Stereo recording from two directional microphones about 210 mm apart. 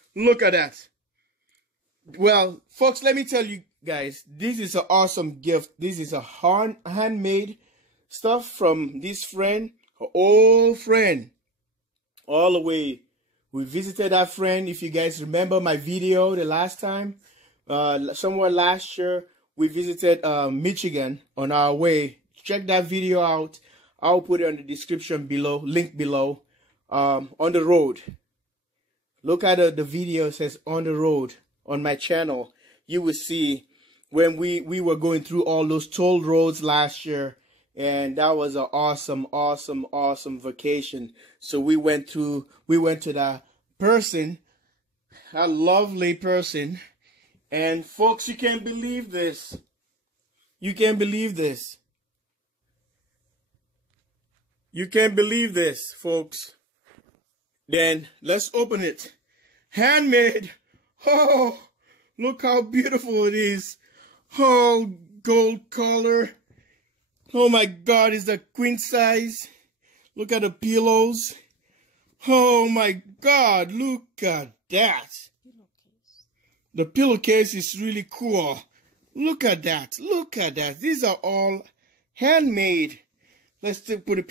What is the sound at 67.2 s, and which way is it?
Speech, 25° right (ahead or behind).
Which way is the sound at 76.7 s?
45° right (ahead or behind).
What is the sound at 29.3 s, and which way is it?
Speech, 30° right (ahead or behind).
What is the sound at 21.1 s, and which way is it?
Speech, 30° right (ahead or behind).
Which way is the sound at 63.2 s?
50° right (ahead or behind).